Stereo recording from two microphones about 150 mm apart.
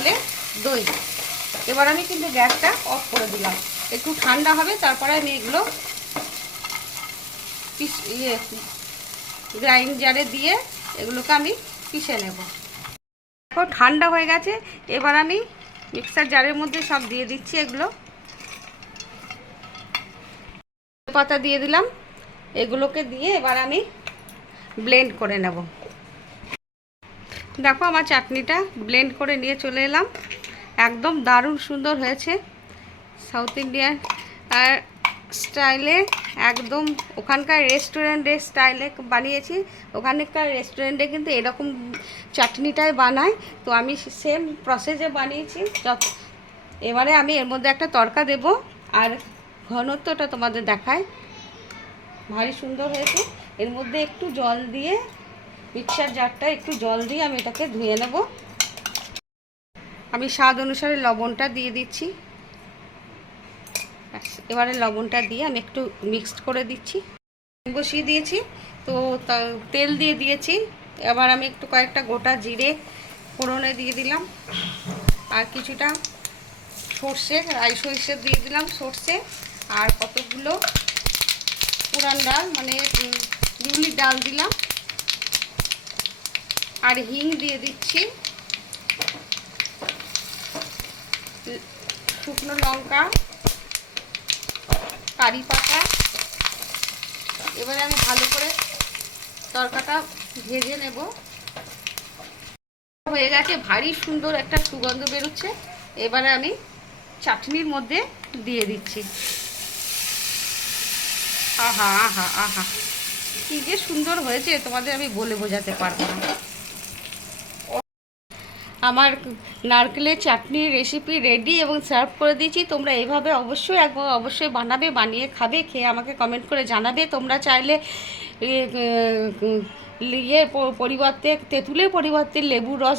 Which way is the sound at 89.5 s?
30° right (ahead or behind).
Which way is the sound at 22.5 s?
35° right (ahead or behind).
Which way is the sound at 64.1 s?
25° right (ahead or behind).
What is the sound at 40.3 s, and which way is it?
A woman's voice, 35° right (ahead or behind).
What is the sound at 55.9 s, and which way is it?
A woman's voice, 55° right (ahead or behind).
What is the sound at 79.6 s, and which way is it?
Speech, 25° right (ahead or behind).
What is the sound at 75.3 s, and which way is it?
A woman's voice, 40° right (ahead or behind).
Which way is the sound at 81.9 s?
25° right (ahead or behind).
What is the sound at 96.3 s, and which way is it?
Frying, 25° right (ahead or behind).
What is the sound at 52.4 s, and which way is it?
A woman's voice, 50° right (ahead or behind).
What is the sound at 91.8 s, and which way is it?
Speech, 20° right (ahead or behind).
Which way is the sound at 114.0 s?
5° left (ahead or behind).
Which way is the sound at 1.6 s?
20° right (ahead or behind).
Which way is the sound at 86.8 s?
30° right (ahead or behind).